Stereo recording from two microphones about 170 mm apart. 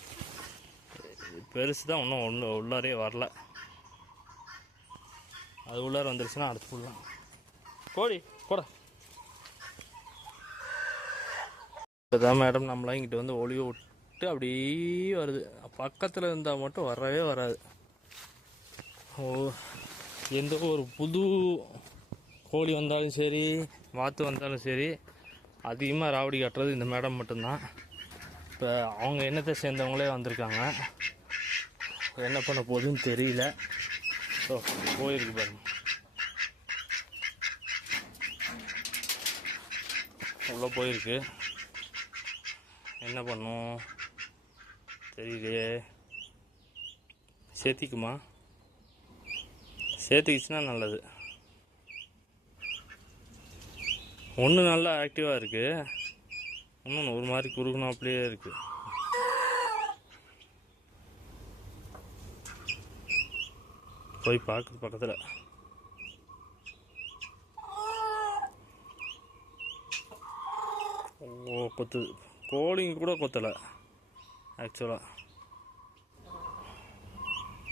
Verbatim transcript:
பெருசு தான் இன்னும் ஒன்று உள்ளாரே வரல. அது உள்ளார வந்துருச்சுன்னா அடுத்து ஃபுல்லாம் கோழி கூட. இப்போதான் மேடம் நம்மளாம் இங்கிட்ட வந்து ஒளியை விட்டு அப்படியே வருது. பக்கத்தில் இருந்தால் மட்டும் வரவே வராது. ஓ, எந்த ஒரு புது கோழி வந்தாலும் சரி, வாத்து வந்தாலும் சரி, அதிகமாக ராவடி காட்டுறது இந்த மேடம் மட்டும்தான். இப்போ அவங்க என்னத்தை சேர்ந்தவங்களே வந்திருக்காங்க. என்ன பண்ண போகுதுன்னு தெரியல. ஸோ போயிருக்கு பாருங்க. அவ்வளோ போயிருக்கு. என்ன பண்ணும் தெரியலையே. சேர்த்திக்குமா? சேர்த்துக்கிச்சுன்னா நல்லது. ஒன்று நல்லா ஆக்டிவாக இருக்குது, இன்னொன்று ஒரு மாதிரி குறுகுனாப்லேயே இருக்குது. போய் பார்க்குது பக்கத்தில். ஓ, கொத்துது. கோழிங்க கூட கொத்தலை ஆக்சுவலாக.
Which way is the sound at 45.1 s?
10° left (ahead or behind).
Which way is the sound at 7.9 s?
40° left (ahead or behind).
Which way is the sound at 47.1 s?
15° left (ahead or behind).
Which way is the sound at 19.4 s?
15° left (ahead or behind).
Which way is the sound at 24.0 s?
Centre (ahead or behind).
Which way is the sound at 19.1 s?
25° left (ahead or behind).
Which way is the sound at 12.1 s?
5° left (ahead or behind).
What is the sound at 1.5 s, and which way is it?
Speech, 15° left (ahead or behind).